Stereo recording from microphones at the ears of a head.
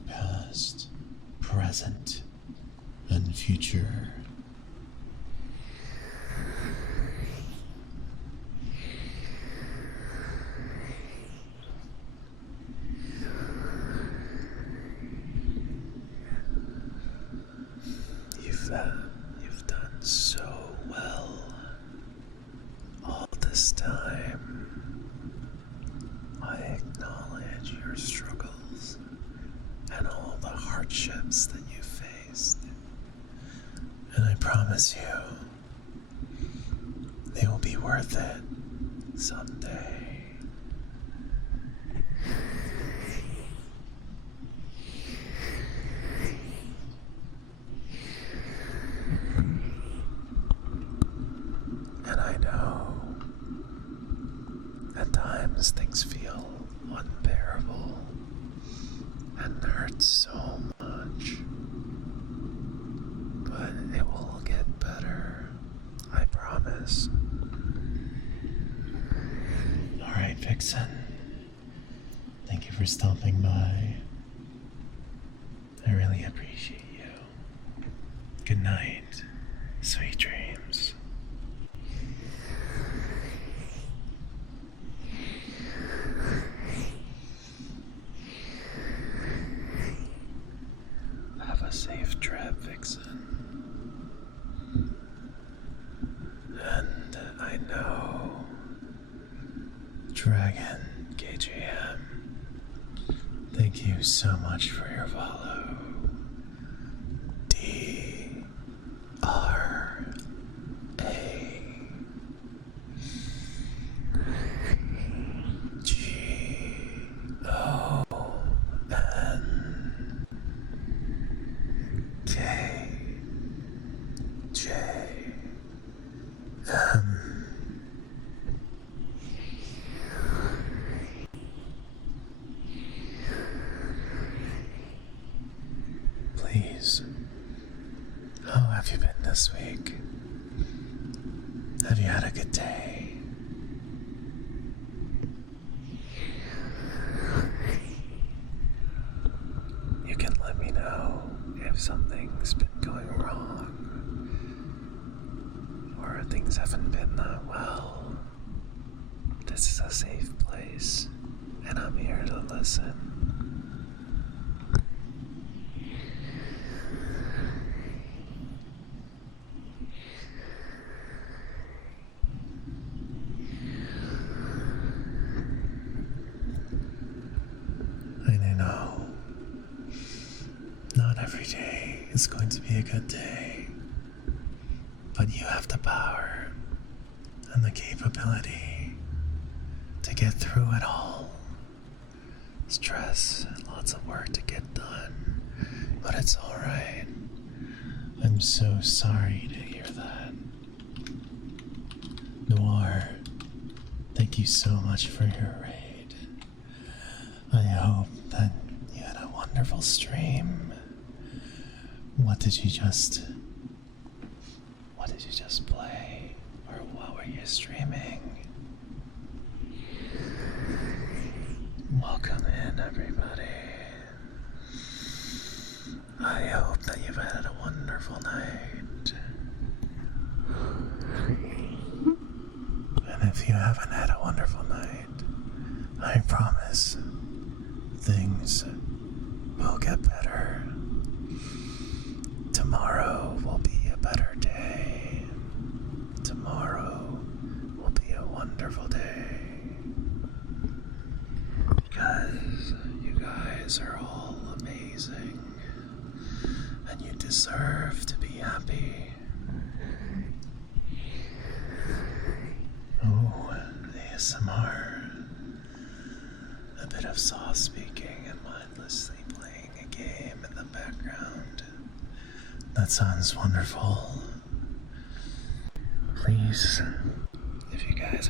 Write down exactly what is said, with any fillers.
Past, present, and future. You've, uh, you've done so well all this time. I acknowledge your struggles and all the hardships that you faced. And I promise you, they will be worth it someday. And I know at times things feel unbearable and hurt so much, but it will get better, I promise. Alright, Vixen. Thank you for stopping by. I really appreciate you. Good night. Sweet dreams. Have a safe trip, Vixen. And I know Dragon K J M, thank you so much for your follow. D R A G O N K J M. Please, how have you been this week? Have you had a good day? You can let me know if something's been going wrong, or things haven't been that well. This is a safe place, and I'm here to listen. And I know not every day is going to be a good day, but you have the power and the capability to get through it all. Stress, lots of work to get done, but it's alright. I'm so sorry to hear that. Noir, thank you so much for your raid. I hope that you had a wonderful stream. What did you just... What did you just play? Or what were you streaming? Welcome in, everybody. I hope that you've had a wonderful night. And if you haven't had a wonderful night, I promise things will get better. Tomorrow will be a better day. Tomorrow will be a wonderful day. Because you guys are all amazing. And you deserve to be happy. Oh, A S M R. A bit of soft speaking and mindlessly playing a game in the background. That sounds wonderful. Please, if you guys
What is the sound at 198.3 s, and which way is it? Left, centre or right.
Speech, left.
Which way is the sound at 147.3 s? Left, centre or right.
Left.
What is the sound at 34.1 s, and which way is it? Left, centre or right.
Whispering, left.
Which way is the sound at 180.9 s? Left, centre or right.
Left.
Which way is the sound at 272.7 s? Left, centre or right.
Left.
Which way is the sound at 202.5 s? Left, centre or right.
Left.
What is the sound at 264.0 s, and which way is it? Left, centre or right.
Speech, left.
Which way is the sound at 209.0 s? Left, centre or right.
Left.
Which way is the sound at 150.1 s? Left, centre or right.
Right.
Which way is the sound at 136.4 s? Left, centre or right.
Left.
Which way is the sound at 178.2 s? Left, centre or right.
Left.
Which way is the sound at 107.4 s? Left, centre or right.
Left.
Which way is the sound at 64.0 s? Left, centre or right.
Right.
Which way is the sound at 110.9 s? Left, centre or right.
Left.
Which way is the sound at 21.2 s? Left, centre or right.
Left.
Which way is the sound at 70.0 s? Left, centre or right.
Left.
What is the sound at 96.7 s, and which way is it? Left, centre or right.
Whispering, left.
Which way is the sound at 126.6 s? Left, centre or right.
Left.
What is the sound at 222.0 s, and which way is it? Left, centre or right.
Whispering, left.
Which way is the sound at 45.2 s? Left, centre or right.
Left.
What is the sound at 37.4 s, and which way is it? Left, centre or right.
Whispering, left.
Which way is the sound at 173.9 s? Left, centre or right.
Left.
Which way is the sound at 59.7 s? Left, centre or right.
Right.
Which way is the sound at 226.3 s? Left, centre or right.
Left.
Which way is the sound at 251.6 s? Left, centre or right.
Left.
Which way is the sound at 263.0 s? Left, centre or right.
Left.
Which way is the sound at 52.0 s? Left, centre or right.
Right.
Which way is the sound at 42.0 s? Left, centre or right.
Left.